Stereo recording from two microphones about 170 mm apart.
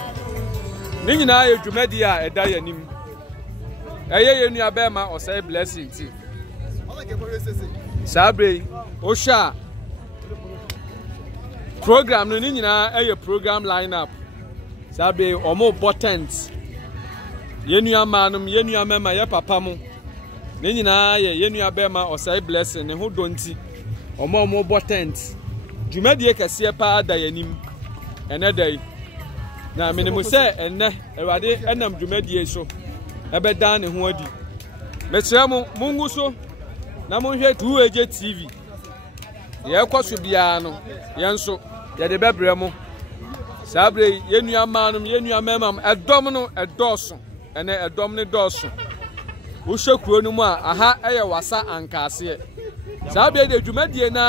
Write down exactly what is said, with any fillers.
Ni nyina ye dwumadi a eda yanim. Eye ye nua be ma osai blessing ti. Sabre Osha program no ni nyina eye program lineup. Sabre omo potent. Ye nua manum ye nua mema ye papa mo. Ni nyina ye ye nua be ma osai blessing ne ho donti. Omo omo potent. Dwumadi e kase pa da yanim. Ene dai. Na minimu se enne Ewade enam dwumadi so. Ebe dan ne ho adi. Mekyerɛ mo mungu so na monhwɛ two A J T V. Ye kwaso bia no yenso ye de bebre mo. Sabre ye nua manum ye nua memam edom no edoso ene edom ne doso. Wo hwɛ kuro no mu a aha eye wasa ankase. Sabre de dwumadi na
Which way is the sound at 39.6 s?
25° left (ahead or behind).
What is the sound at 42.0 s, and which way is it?
A man's voice, 15° left (ahead or behind).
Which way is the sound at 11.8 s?
30° left (ahead or behind).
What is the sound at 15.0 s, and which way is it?
A man's voice, 40° left (ahead or behind).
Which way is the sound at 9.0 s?
30° left (ahead or behind).